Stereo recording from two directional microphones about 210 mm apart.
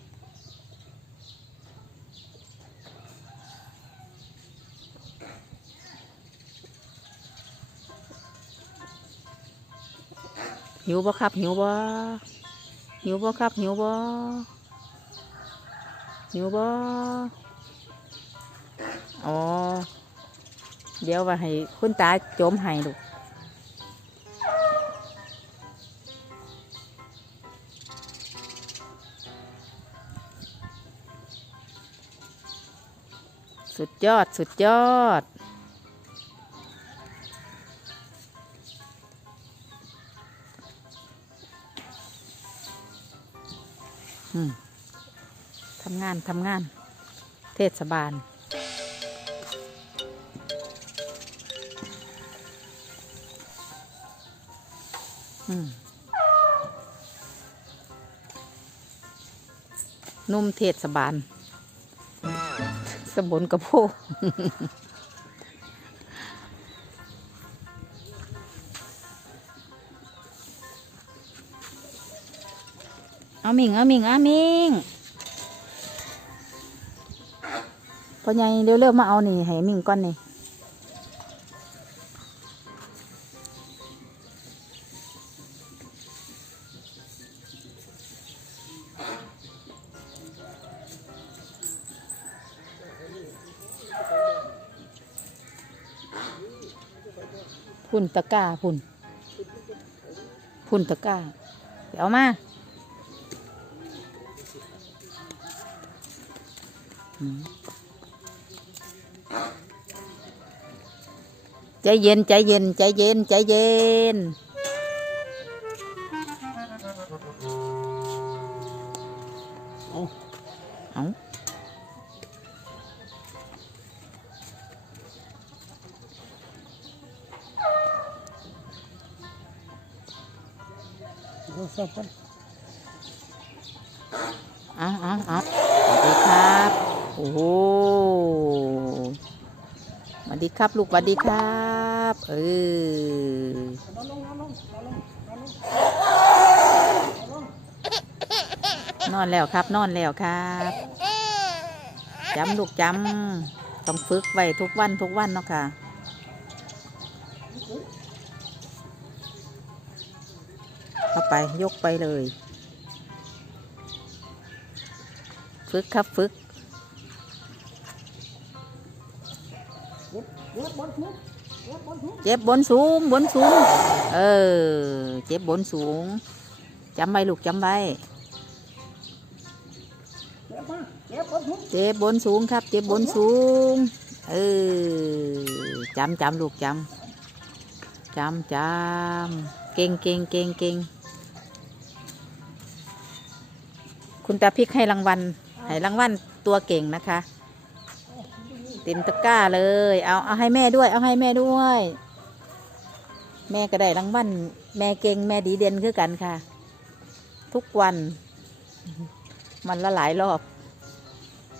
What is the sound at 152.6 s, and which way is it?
Speech, 5° right (ahead or behind).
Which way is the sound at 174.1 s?
Centre (ahead or behind).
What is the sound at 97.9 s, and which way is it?
Speech, 25° right (ahead or behind).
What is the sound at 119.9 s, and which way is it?
Music, 20° left (ahead or behind).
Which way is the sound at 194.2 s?
5° left (ahead or behind).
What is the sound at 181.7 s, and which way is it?
Speech, 15° right (ahead or behind).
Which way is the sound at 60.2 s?
Centre (ahead or behind).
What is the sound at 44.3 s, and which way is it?
Music, 15° right (ahead or behind).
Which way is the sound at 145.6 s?
20° left (ahead or behind).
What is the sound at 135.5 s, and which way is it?
Music, 30° left (ahead or behind).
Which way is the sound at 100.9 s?
25° right (ahead or behind).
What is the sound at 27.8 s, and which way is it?
Music, 20° right (ahead or behind).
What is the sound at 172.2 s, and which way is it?
Speech, 15° right (ahead or behind).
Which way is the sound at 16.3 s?
10° left (ahead or behind).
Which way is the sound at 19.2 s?
Centre (ahead or behind).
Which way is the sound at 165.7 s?
5° right (ahead or behind).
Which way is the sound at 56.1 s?
45° left (ahead or behind).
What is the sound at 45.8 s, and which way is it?
Snake, 5° right (ahead or behind).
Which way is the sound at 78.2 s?
15° right (ahead or behind).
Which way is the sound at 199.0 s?
5° right (ahead or behind).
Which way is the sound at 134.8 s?
5° left (ahead or behind).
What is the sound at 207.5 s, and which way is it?
Speech, 10° right (ahead or behind).